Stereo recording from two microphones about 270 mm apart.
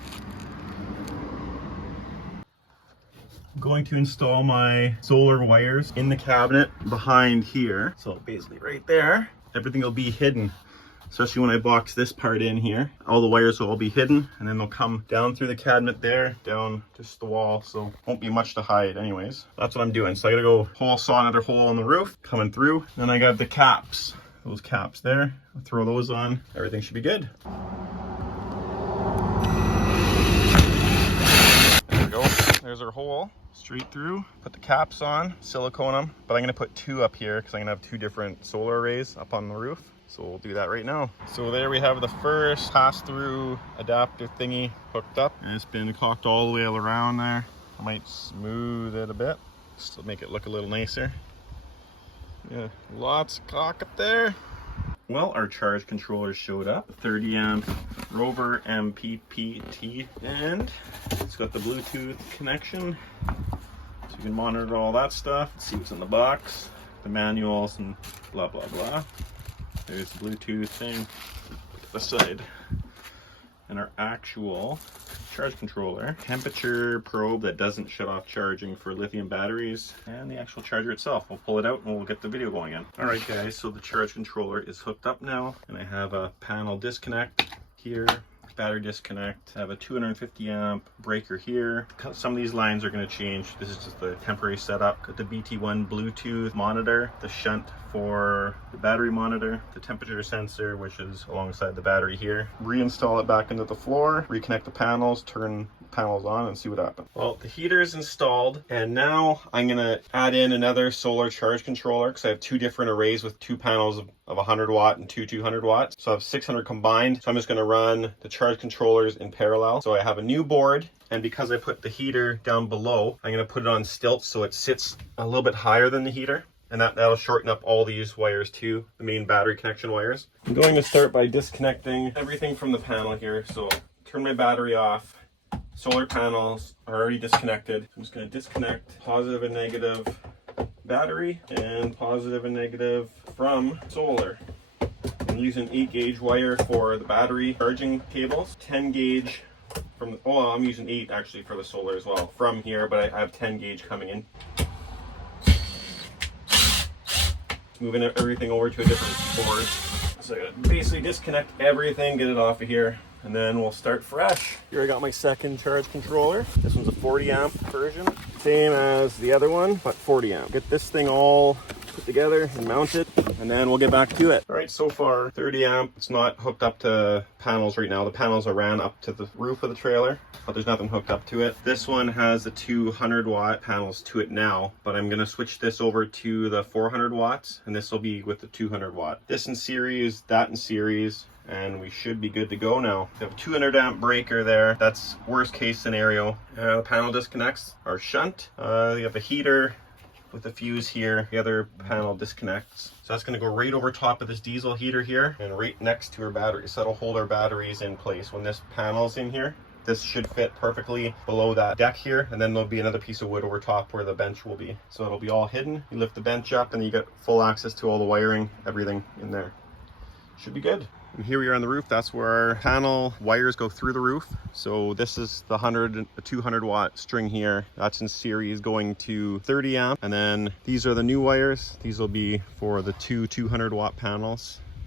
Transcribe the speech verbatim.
Going to install my solar wires in the cabinet behind here. So basically right there, everything will be hidden. Especially when I box this part in here. All the wires will all be hidden and then they'll come down through the cabinet there, down just the wall. So won't be much to hide anyways. That's what I'm doing. So I gotta go hole saw another hole in the roof, coming through. Then I got the caps, those caps there. I'll throw those on, everything should be good. There we go, there's our hole. Straight through, put the caps on, silicone them, but I'm gonna put two up here because I'm gonna have two different solar arrays up on the roof. So we'll do that right now. So there we have the first pass-through adapter thingy hooked up, and it's been caulked all the way around there. I might smooth it a bit, just to make it look a little nicer. Yeah, lots of caulk up there. Well, our charge controller showed up, thirty amp Rover M P P T, and it's got the Bluetooth connection, so you can monitor all that stuff, see what's in the box, the manuals and blah blah blah. There's the Bluetooth thing, put it aside, and our actual charge controller, temperature probe that doesn't shut off charging for lithium batteries, and the actual charger itself. We'll pull it out and we'll get the video going in. All right guys, so the charge controller is hooked up now, and I have a panel disconnect here, battery disconnect, I have a two hundred fifty amp breaker here. Some of these lines are going to change. This is just the temporary setup. Got the B T one Bluetooth monitor, the shunt for the battery monitor, the temperature sensor, which is alongside the battery here. Reinstall it back into the floor, reconnect the panels, turn panels on and see what happens. Well, the heater is installed, and now I'm gonna add in another solar charge controller because I have two different arrays with two panels of, of one hundred watt and two two hundred watts. So I have six hundred combined. So I'm just gonna run the charge controllers in parallel. So I have a new board, and because I put the heater down below, I'm gonna put it on stilts so it sits a little bit higher than the heater. And that, that'll shorten up all these wires too, the main battery connection wires. I'm going to start by disconnecting everything from the panel here. So turn my battery off. Solar panels are already disconnected. I'm just going to disconnect positive and negative battery and positive and negative from solar. I'm using eight gauge wire for the battery charging cables, ten gauge from the, oh, I'm using eight actually for the solar as well from here, but I have ten gauge coming in. Moving everything over to a different board. So I gotta basically disconnect everything, get it off of here, and then we'll start fresh. Here I got my second charge controller. This one's a forty amp version, same as the other one, but forty amp. Get this thing all put together and mounted, and then we'll get back to it. All right, so far thirty amp. It's not hooked up to panels right now. The panels are ran up to the roof of the trailer, but there's nothing hooked up to it. This one has the two hundred watt panels to it now, but I'm gonna switch this over to the four hundred watts, and this will be with the two hundred watt. This in series, that in series, and we should be good to go now. We have a two hundred amp breaker there. That's worst case scenario. Uh, the panel disconnects our shunt. Uh, you have a heater with the fuse here. The other panel disconnects. So that's gonna go right over top of this diesel heater here and right next to our battery. So that'll hold our batteries in place. When this panel's in here, this should fit perfectly below that deck here, and then there'll be another piece of wood over top where the bench will be. So it'll be all hidden. You lift the bench up and you get full access to all the wiring, everything in there. Should be good. And here we are on the roof. That's where our panel wires go through the roof. So this is the one hundred, two hundred watt string here. That's in series going to thirty amp. And then these are the new wires. These will be for the two two hundred watt panels.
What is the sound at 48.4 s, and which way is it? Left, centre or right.
Speech, centre.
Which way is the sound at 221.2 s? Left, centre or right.
Centre.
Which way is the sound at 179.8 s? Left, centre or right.
Centre.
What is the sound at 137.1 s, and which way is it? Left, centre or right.
Speech, centre.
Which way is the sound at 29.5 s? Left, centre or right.
Centre.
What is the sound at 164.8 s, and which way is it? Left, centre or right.
Speech, centre.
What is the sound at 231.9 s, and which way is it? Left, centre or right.
Speech, centre.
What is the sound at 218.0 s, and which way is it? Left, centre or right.
Speech, centre.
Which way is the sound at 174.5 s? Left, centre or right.
Centre.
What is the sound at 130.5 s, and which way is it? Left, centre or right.
Speech, left.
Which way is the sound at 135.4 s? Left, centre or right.
Centre.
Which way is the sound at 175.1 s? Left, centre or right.
Centre.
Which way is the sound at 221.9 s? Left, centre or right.
Centre.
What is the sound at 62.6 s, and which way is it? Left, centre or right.
Speech, centre.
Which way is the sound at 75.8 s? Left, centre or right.
Left.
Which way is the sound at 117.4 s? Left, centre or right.
Centre.